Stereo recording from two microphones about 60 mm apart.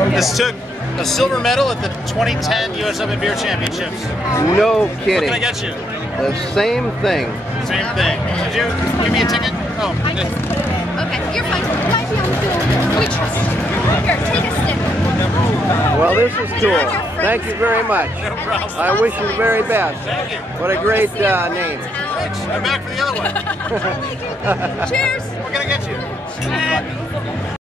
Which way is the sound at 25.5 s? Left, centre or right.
Centre.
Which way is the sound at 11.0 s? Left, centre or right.
Centre.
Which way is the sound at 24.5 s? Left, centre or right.
Right.